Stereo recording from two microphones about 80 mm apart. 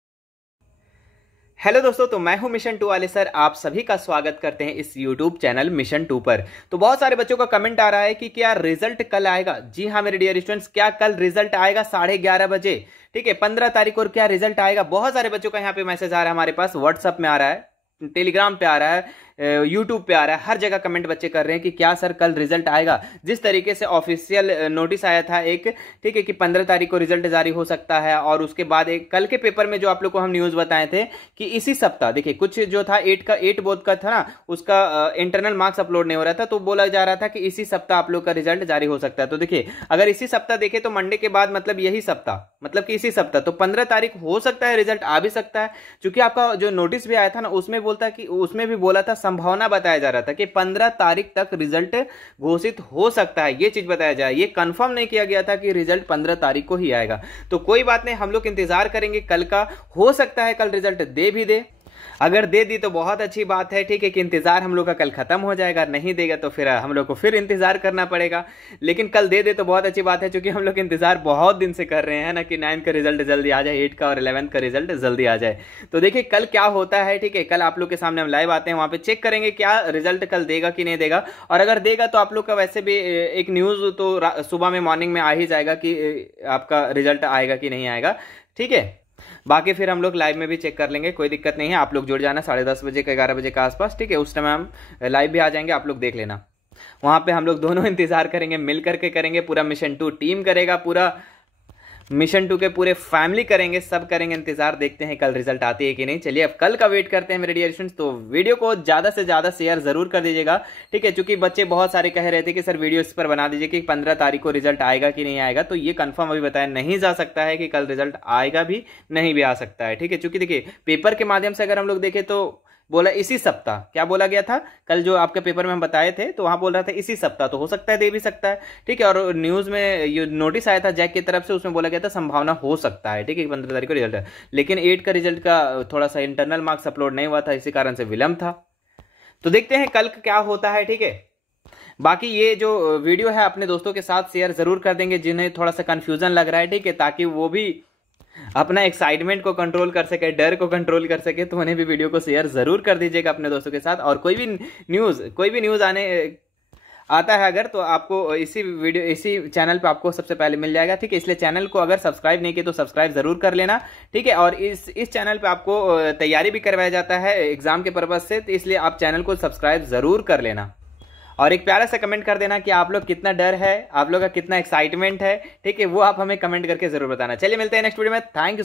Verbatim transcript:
Hello दोस्तों, तो मैं हूं मिशन टू वाले सर। आप सभी का स्वागत करते हैं इस यूट्यूब चैनल मिशन टू पर। तो बहुत सारे बच्चों का कमेंट आ रहा है कि क्या रिजल्ट कल आएगा। जी हाँ मेरे डियर स्टूडेंट्स, क्या कल रिजल्ट आएगा साढ़े ग्यारह बजे, ठीक है, पंद्रह तारीख और क्या रिजल्ट आएगा। बहुत सारे बच्चों का यहाँ पे मैसेज आ रहा है, हमारे पास व्हाट्सएप में आ रहा है, टेलीग्राम पे आ रहा है, यूट्यूब पे आ रहा है, हर जगह कमेंट बच्चे कर रहे हैं कि क्या सर कल रिजल्ट आएगा। जिस तरीके से ऑफिशियल नोटिस आया था एक, ठीक है, कि पंद्रह तारीख को रिजल्ट जारी हो सकता है, और उसके बाद एक कल के पेपर में जो आप लोग को हम न्यूज बताए थे कि इसी सप्ताह, देखिए कुछ जो था एट का एट बोर्ड का था ना, उसका इंटरनल मार्क्स अपलोड नहीं हो रहा था, तो बोला जा रहा था कि इसी सप्ताह आप लोग का रिजल्ट जारी हो सकता है। तो देखिए अगर इसी सप्ताह देखे तो मंडे के बाद मतलब यही सप्ताह, मतलब कि इसी सप्ताह, तो पंद्रह तारीख हो सकता है रिजल्ट आ भी सकता है। क्योंकि आपका जो नोटिस भी आया था ना, उसमें बोलता कि उसमें भी बोला था, संभावना बताया जा रहा था कि पंद्रह तारीख तक रिजल्ट घोषित हो सकता है, ये चीज बताया जाए। ये कंफर्म नहीं किया गया था कि रिजल्ट पंद्रह तारीख को ही आएगा। तो कोई बात नहीं, हम लोग इंतजार करेंगे कल का। हो सकता है कल रिजल्ट दे भी दे, अगर दे दी तो बहुत अच्छी बात है, ठीक है, कि इंतजार हम लोग का कल खत्म हो जाएगा। नहीं देगा तो फिर हम लोग को फिर इंतजार करना पड़ेगा। लेकिन कल दे दे तो बहुत अच्छी बात है, क्योंकि हम लोग इंतजार बहुत दिन से कर रहे हैं ना, कि नाइन्थ का रिजल्ट जल्दी आ जाए, एट का और इलेवेंथ का रिजल्ट जल्दी आ जाए। तो देखिए कल क्या होता है, ठीक है, कल आप लोग के सामने हम लाइव आते हैं, वहां पे चेक करेंगे क्या रिजल्ट कल देगा कि नहीं देगा। और अगर देगा तो आप लोग का वैसे भी एक न्यूज तो सुबह में मॉर्निंग में आ ही जाएगा कि आपका रिजल्ट आएगा कि नहीं आएगा, ठीक है। बाकी फिर हम लोग लाइव में भी चेक कर लेंगे, कोई दिक्कत नहीं है। आप लोग जुड़ जाना साढ़े दस बजे का ग्यारह बजे के आसपास, ठीक है, उस समय हम लाइव भी आ जाएंगे, आप लोग देख लेना। वहां पे हम लोग दोनों इंतजार करेंगे, मिल करके करेंगे, पूरा मिशन टू टीम करेगा, पूरा मिशन टू के पूरे फैमिली करेंगे, सब करेंगे इंतजार। देखते हैं कल रिजल्ट आती है कि नहीं। चलिए अब कल का वेट करते हैं मेरे डियर स्टूडेंट्स। तो वीडियो को ज्यादा से ज्यादा शेयर जरूर कर दीजिएगा, ठीक है, क्योंकि बच्चे बहुत सारे कह रहे थे कि सर वीडियो इस पर बना दीजिए कि पंद्रह तारीख को रिजल्ट आएगा कि नहीं आएगा। तो ये कंफर्म अभी बताया नहीं जा सकता है कि कल रिजल्ट आएगा भी, नहीं भी आ सकता है, ठीक है। क्योंकि देखिए पेपर के माध्यम से अगर हम लोग देखें तो बोला इसी सप्ताह, क्या बोला गया था कल जो आपके पेपर में हम बताए थे, तो वहां बोल रहा था इसी सप्ताह, तो हो सकता है दे भी सकता है, ठीक है। और न्यूज में ये नोटिस आया था जैक की तरफ से, उसमें बोला गया था संभावना हो सकता है, ठीक है, पंद्रह तारीख को रिजल्ट है। लेकिन एट का रिजल्ट का थोड़ा सा इंटरनल मार्क्स अपलोड नहीं हुआ था, इसी कारण से विलंब था। तो देखते हैं कल क्या होता है, ठीक है। बाकी ये जो वीडियो है अपने दोस्तों के साथ शेयर जरूर कर देंगे जिन्हें थोड़ा सा कंफ्यूजन लग रहा है, ठीक है, ताकि वो भी अपना एक्साइटमेंट को कंट्रोल कर सके, डर को कंट्रोल कर सके। तो उन्हें भी वीडियो को शेयर जरूर कर दीजिएगा अपने दोस्तों के साथ। और कोई भी न्यूज कोई भी न्यूज आने आता है अगर, तो आपको इसी वीडियो इसी चैनल पे आपको सबसे पहले मिल जाएगा, ठीक है। इसलिए चैनल को अगर सब्सक्राइब नहीं किया तो सब्सक्राइब जरूर कर लेना, ठीक है। और इस इस चैनल पे आपको तैयारी भी करवाया जाता है एग्जाम के पर्पज से, तो इसलिए आप चैनल को सब्सक्राइब जरूर कर लेना। और एक प्यारा सा कमेंट कर देना कि आप लोग कितना डर है, आप लोग का कितना एक्साइटमेंट है, ठीक है, वो आप हमें कमेंट करके जरूर बताना। चलिए मिलते हैं नेक्स्ट वीडियो में। Thank you.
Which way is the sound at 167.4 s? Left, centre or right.
Left.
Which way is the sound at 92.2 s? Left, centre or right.
Left.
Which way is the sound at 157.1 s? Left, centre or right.
Left.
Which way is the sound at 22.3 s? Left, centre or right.
Left.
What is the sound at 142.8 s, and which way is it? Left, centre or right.
Speech, left.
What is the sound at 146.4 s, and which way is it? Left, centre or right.
Speech, left.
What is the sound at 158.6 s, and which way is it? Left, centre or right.
Speech, left.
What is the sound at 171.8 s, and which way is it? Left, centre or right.
Speech, centre.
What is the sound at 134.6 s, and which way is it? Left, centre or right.
Speech, centre.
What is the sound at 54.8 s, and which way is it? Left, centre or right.
Speech, centre.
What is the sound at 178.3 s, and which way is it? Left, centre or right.
Speech, left.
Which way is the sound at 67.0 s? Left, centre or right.
Left.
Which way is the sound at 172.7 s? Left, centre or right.
Left.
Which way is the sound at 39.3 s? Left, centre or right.
Left.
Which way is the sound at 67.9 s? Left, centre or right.
Centre.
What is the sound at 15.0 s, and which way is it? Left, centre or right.
Speech, centre.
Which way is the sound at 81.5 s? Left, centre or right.
Centre.